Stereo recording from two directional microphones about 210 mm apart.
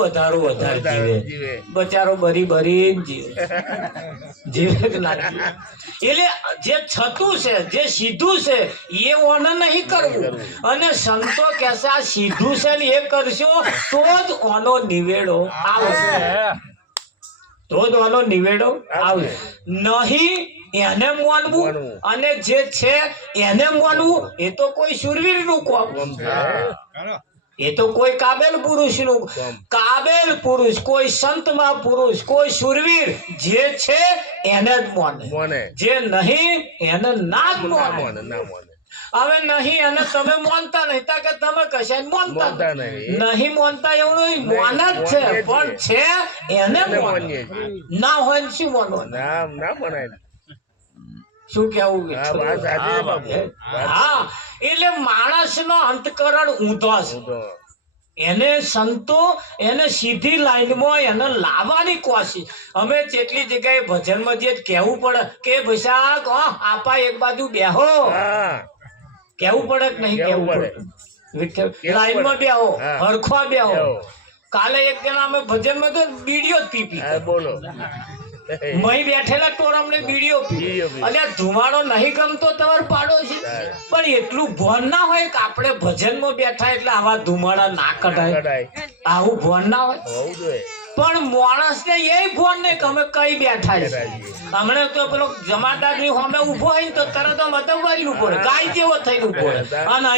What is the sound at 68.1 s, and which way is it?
Speech, 50° left (ahead or behind).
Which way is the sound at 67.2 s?
25° left (ahead or behind).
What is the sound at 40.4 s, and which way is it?
Speech, 25° left (ahead or behind).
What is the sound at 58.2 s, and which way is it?
Speech, 25° left (ahead or behind).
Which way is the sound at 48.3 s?
25° left (ahead or behind).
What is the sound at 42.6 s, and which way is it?
A man's voice, 50° left (ahead or behind).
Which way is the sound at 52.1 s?
45° left (ahead or behind).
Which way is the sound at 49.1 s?
50° left (ahead or behind).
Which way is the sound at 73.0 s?
25° left (ahead or behind).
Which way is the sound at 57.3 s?
50° left (ahead or behind).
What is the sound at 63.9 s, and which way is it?
A man's voice, 25° left (ahead or behind).